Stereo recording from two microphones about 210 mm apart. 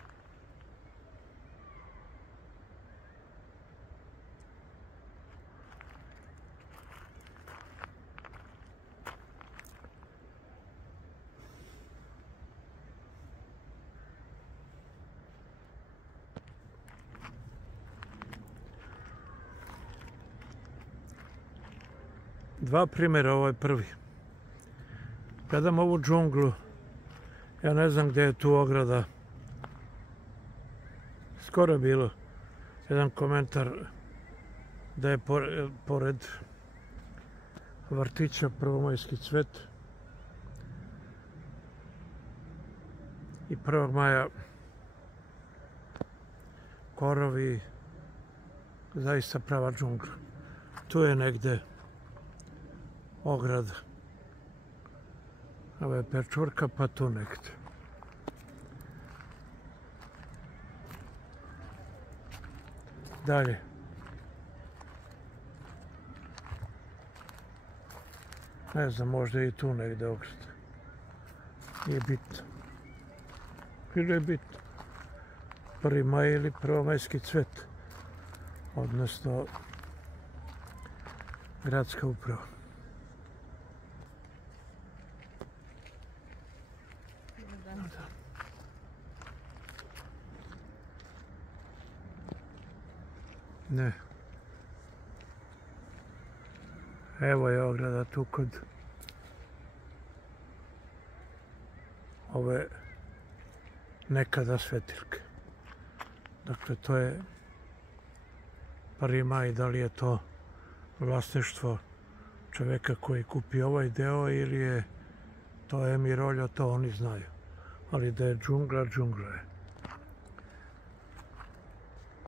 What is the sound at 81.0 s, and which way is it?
Run, 10° left (ahead or behind).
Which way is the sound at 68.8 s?
10° left (ahead or behind).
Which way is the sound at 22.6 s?
15° right (ahead or behind).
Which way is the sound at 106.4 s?
10° right (ahead or behind).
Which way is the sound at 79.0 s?
10° left (ahead or behind).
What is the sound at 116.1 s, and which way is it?
A man's voice, 5° right (ahead or behind).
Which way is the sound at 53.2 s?
15° right (ahead or behind).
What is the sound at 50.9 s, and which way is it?
Speech, 20° right (ahead or behind).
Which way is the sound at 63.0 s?
10° left (ahead or behind).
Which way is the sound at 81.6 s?
10° left (ahead or behind).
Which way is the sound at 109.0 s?
10° right (ahead or behind).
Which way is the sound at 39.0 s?
30° left (ahead or behind).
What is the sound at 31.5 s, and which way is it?
A man's voice, 10° right (ahead or behind).